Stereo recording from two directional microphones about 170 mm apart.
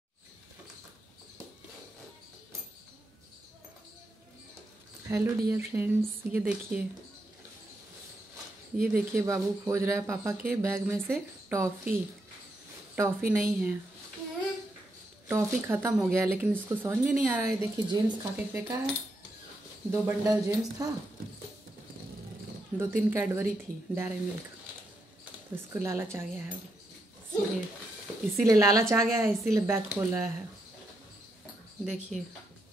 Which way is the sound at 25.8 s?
15° right (ahead or behind).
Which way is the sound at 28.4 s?
20° right (ahead or behind).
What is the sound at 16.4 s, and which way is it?
A woman's voice, 10° right (ahead or behind).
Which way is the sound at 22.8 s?
15° right (ahead or behind).